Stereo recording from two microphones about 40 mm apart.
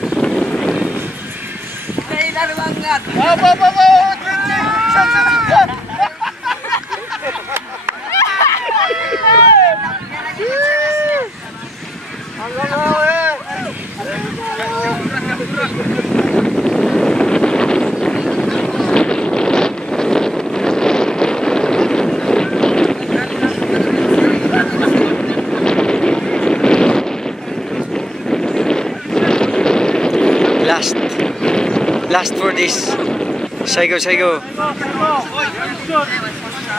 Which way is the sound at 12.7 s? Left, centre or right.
Right.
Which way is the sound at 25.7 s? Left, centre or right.
Left.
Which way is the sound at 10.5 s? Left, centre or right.
Right.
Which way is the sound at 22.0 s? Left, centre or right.
Centre.